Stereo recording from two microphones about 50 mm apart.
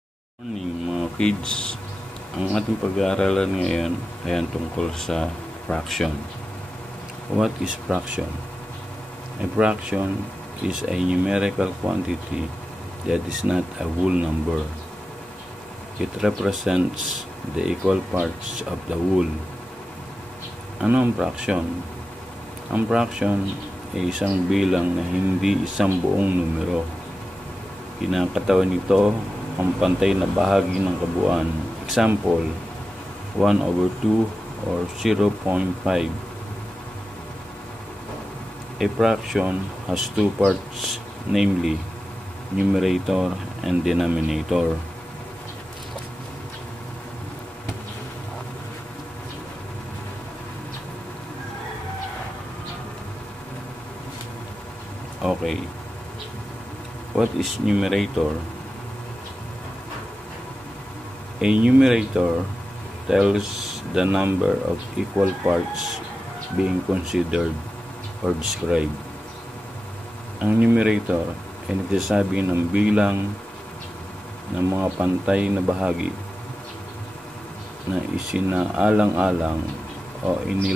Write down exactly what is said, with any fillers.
Morning mga kids, ang ating pag-aaralan ngayon ay tungkol sa fraction. What is fraction? A fraction is a numerical quantity that is not a whole number. It represents the equal parts of the whole. Ano ang fraction? Ang fraction ay isang bilang na hindi isang buong numero. Kinakatawan nito ang pantay na bahagi ng kabuuan. Example, one over two or zero point five. A fraction has two parts, namely numerator and denominator. Okay. What is numerator? A numerator tells the number of equal parts being considered or described. Ang numerator ay nagsasabi ng bilang ng mga pantay na bahagi na isinaalang-alang o inil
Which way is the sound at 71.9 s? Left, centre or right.
Centre.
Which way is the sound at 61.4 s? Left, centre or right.
Centre.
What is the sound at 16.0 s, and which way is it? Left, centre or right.
Speech, centre.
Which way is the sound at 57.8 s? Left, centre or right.
Centre.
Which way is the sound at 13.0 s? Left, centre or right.
Centre.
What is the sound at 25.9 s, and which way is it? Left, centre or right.
Speech, right.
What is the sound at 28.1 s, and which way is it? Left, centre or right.
Speech, centre.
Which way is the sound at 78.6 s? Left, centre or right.
Right.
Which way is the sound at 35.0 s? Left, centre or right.
Centre.